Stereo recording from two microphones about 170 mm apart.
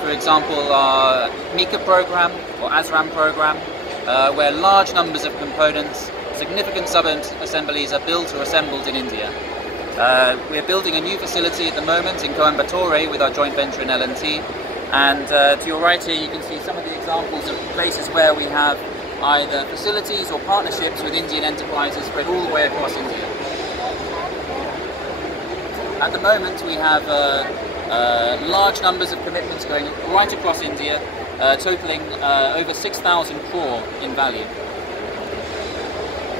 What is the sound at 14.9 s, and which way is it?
Speech, 10° right (ahead or behind).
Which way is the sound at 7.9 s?
20° right (ahead or behind).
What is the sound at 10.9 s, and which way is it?
Speech, 60° right (ahead or behind).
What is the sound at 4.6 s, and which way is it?
Speech, 20° right (ahead or behind).